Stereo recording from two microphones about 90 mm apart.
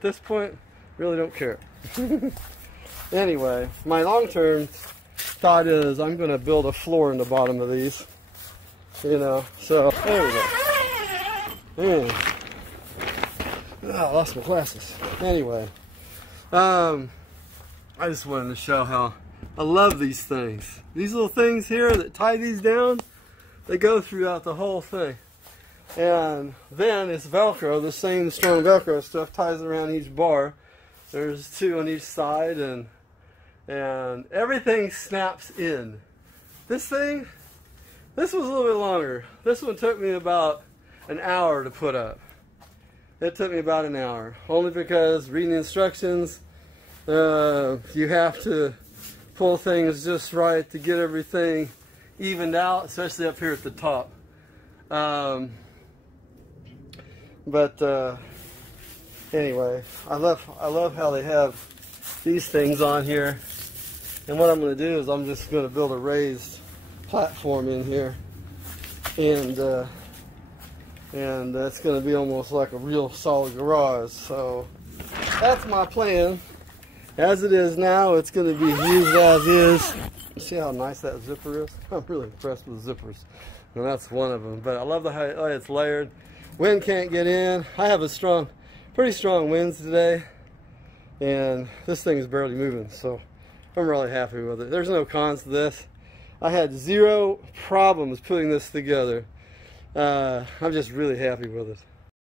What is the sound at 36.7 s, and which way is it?
A man's voice, 5° right (ahead or behind).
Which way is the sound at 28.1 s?
40° right (ahead or behind).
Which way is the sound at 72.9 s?
65° right (ahead or behind).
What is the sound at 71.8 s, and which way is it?
Speech, 45° right (ahead or behind).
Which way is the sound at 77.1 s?
50° right (ahead or behind).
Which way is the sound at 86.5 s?
45° right (ahead or behind).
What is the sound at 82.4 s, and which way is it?
Speech, 40° right (ahead or behind).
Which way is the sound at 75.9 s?
75° right (ahead or behind).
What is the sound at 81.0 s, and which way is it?
A man's voice, 25° right (ahead or behind).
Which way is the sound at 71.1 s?
25° right (ahead or behind).